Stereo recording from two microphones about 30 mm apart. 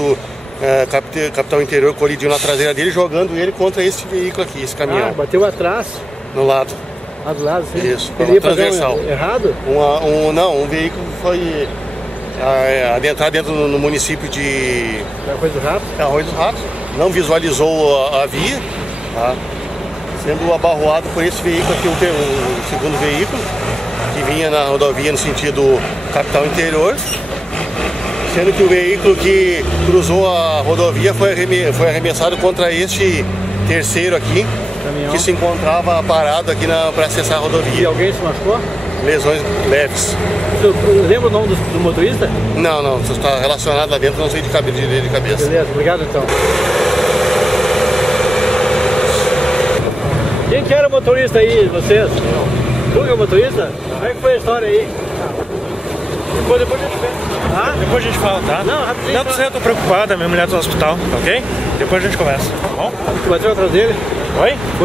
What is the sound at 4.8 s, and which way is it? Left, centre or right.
Speech, centre.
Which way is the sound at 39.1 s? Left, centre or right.
Centre.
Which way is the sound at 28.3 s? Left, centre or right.
Centre.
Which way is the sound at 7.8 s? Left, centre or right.
Centre.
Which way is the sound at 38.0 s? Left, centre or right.
Right.